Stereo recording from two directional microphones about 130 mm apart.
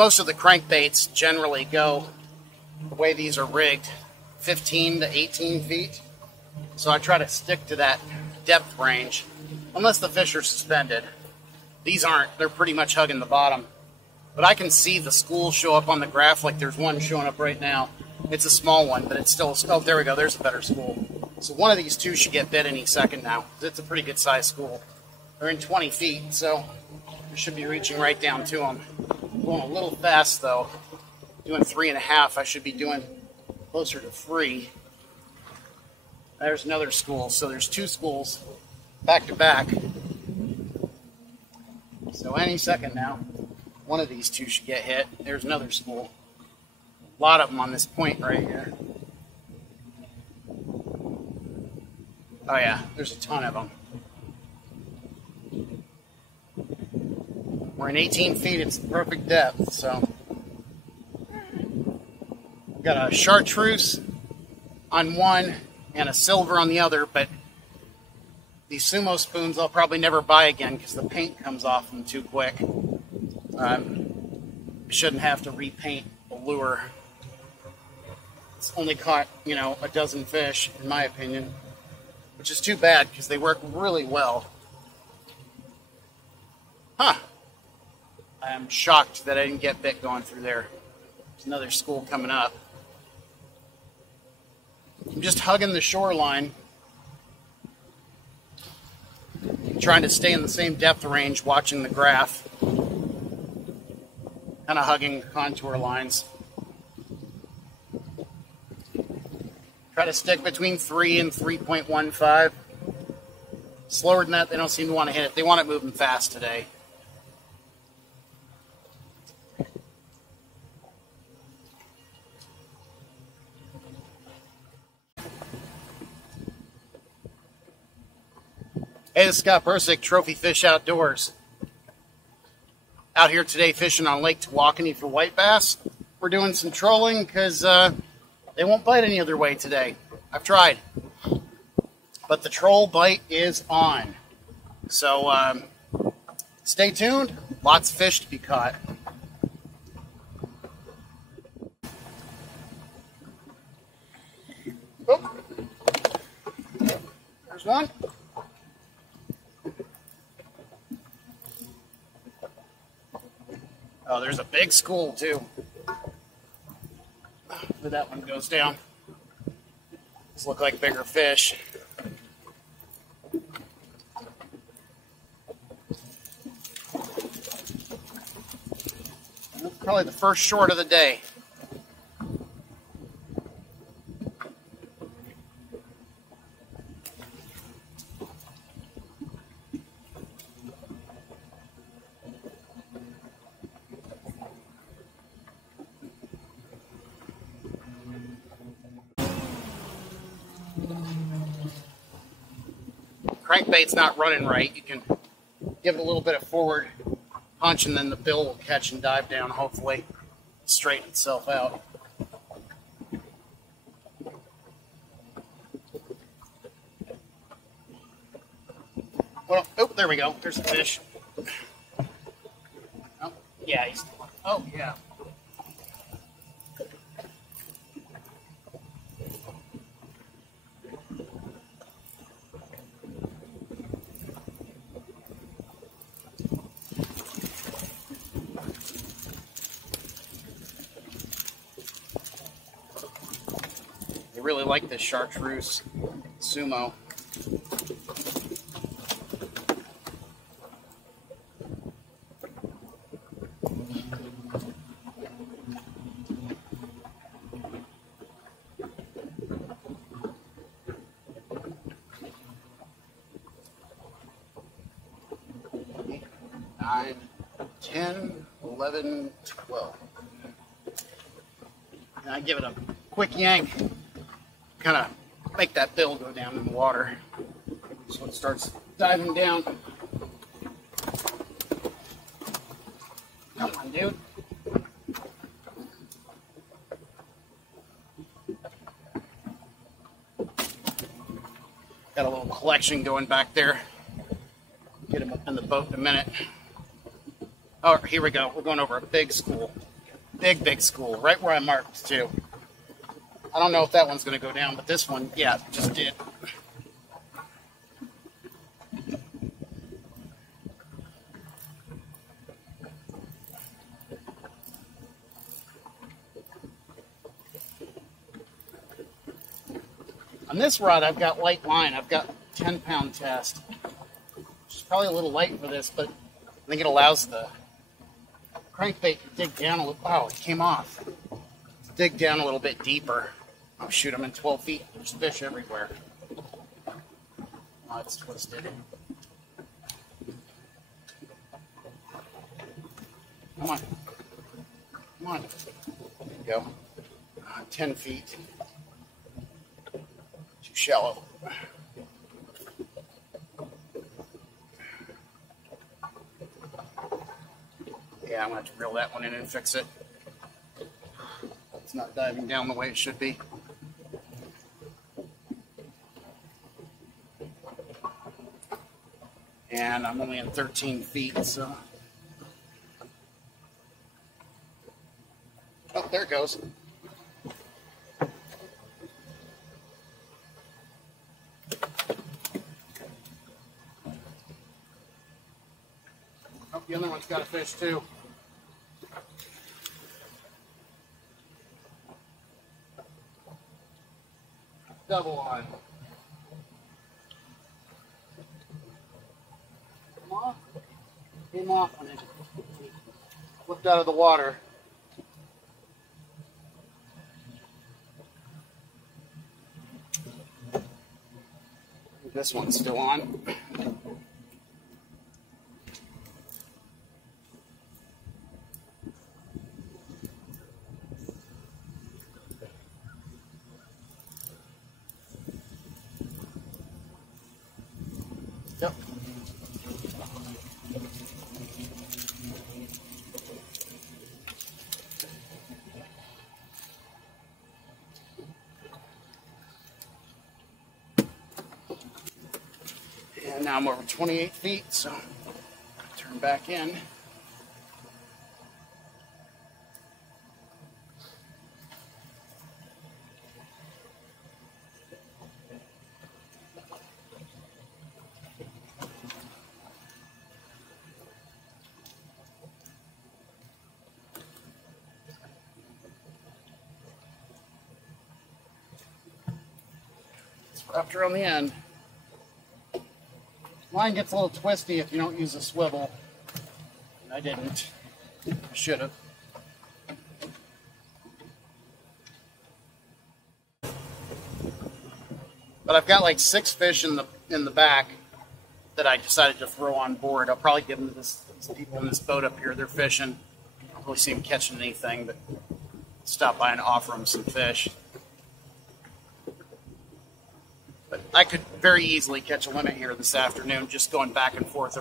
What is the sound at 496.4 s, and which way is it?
Speech, 5° right (ahead or behind).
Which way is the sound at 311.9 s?
25° left (ahead or behind).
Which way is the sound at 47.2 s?
Centre (ahead or behind).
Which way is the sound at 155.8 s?
45° left (ahead or behind).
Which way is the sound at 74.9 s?
5° right (ahead or behind).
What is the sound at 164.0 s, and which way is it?
Speech, centre (ahead or behind).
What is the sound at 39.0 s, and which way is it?
Speech, centre (ahead or behind).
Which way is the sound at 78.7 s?
5° right (ahead or behind).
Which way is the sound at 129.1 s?
Centre (ahead or behind).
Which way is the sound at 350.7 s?
Centre (ahead or behind).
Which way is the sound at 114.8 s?
Centre (ahead or behind).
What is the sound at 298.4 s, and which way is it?
Speech, 5° right (ahead or behind).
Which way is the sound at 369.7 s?
5° right (ahead or behind).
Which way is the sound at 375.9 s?
Centre (ahead or behind).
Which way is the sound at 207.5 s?
5° right (ahead or behind).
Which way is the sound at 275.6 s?
5° right (ahead or behind).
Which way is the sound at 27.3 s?
Centre (ahead or behind).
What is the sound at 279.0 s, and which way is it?
A man's voice, 25° left (ahead or behind).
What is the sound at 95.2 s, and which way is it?
Speech, centre (ahead or behind).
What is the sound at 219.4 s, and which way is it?
Speech, centre (ahead or behind).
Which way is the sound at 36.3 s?
5° right (ahead or behind).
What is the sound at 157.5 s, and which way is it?
Speech, 5° right (ahead or behind).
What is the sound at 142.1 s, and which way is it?
Speech, centre (ahead or behind).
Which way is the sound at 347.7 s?
Centre (ahead or behind).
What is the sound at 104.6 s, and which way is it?
Speech, 5° right (ahead or behind).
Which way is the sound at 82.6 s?
5° right (ahead or behind).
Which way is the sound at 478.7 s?
Centre (ahead or behind).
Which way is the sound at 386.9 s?
25° right (ahead or behind).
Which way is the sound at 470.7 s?
5° right (ahead or behind).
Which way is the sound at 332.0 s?
Centre (ahead or behind).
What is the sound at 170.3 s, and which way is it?
Speech, centre (ahead or behind).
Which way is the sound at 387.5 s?
25° right (ahead or behind).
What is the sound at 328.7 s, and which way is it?
Speech, centre (ahead or behind).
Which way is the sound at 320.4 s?
Centre (ahead or behind).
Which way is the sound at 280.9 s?
25° left (ahead or behind).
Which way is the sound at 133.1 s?
Centre (ahead or behind).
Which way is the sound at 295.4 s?
Centre (ahead or behind).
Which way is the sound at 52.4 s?
Centre (ahead or behind).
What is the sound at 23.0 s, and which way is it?
Speech, centre (ahead or behind).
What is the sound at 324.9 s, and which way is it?
Speech, centre (ahead or behind).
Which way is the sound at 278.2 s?
Centre (ahead or behind).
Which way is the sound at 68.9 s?
Centre (ahead or behind).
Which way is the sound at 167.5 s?
Centre (ahead or behind).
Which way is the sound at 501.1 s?
Centre (ahead or behind).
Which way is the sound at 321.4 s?
Centre (ahead or behind).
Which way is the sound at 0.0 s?
5° right (ahead or behind).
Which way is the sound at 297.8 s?
5° right (ahead or behind).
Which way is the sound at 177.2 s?
Centre (ahead or behind).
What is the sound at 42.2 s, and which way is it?
Speech, centre (ahead or behind).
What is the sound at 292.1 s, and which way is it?
Speech, 5° right (ahead or behind).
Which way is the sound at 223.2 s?
Centre (ahead or behind).